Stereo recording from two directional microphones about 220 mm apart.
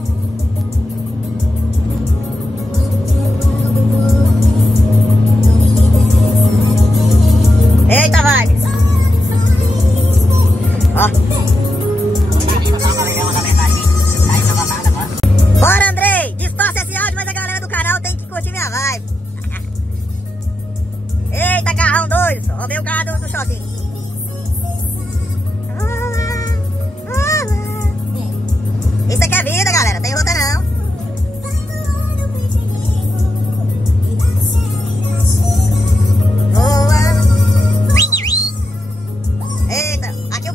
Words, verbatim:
Eita, Vales! Ó. Bora, Andrei! Distorce esse áudio, mas a galera do canal tem que curtir minha vibe. Eita, carrão doido! Ó, o meu carro do shopping. Isso aqui é vida, galera. Tem outra não.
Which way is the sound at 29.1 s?
10° left (ahead or behind).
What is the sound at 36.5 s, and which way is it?
Music, 15° left (ahead or behind).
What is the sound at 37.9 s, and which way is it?
Music, 15° left (ahead or behind).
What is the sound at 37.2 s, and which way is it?
Music, centre (ahead or behind).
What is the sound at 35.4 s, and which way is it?
Music, centre (ahead or behind).